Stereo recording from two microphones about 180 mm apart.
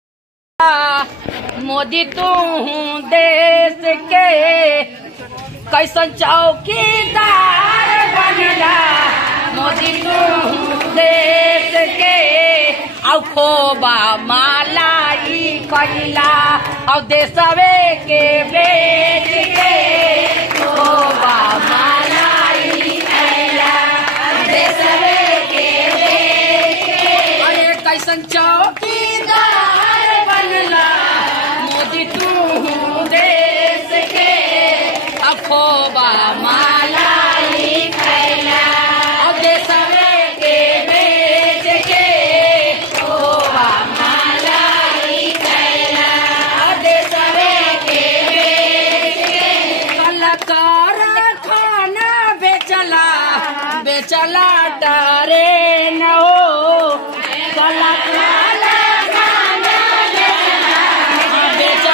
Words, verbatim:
मोदी तू देश के कैसन चौकीदार बनला, मोदी तू देश के औ खोबा मालाई कैला, औ देशवे के बेच के खोबा मालाई कैला, देशवे के बेच के अरे कैसन चौकीदार बनला, मोदी तू देश के औ खोबा मालाई कैला, औ देशवे के बेच के खोबा मालाई कैला, देशवे के बेच के कलाकार खाना बेचला, बेचला डरे न हो, कलाकार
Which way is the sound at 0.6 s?
5° right (ahead or behind).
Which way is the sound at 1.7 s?
Centre (ahead or behind).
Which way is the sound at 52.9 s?
65° left (ahead or behind).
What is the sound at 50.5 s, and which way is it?
Singing, 70° left (ahead or behind).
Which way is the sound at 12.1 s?
10° left (ahead or behind).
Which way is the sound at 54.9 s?
45° left (ahead or behind).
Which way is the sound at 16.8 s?
15° left (ahead or behind).